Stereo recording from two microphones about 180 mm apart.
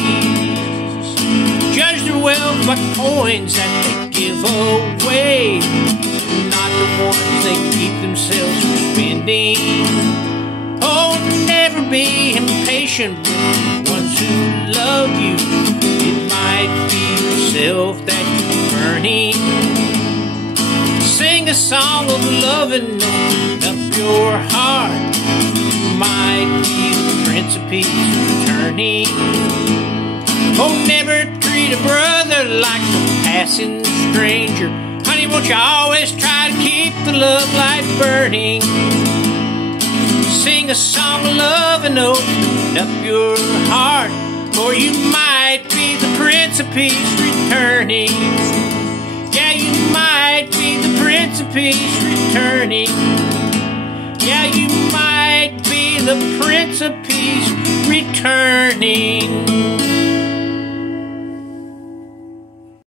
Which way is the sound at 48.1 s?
35° left (ahead or behind).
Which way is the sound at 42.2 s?
35° left (ahead or behind).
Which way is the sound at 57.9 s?
5° right (ahead or behind).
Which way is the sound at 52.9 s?
35° left (ahead or behind).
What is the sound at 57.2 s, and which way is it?
Music, 35° left (ahead or behind).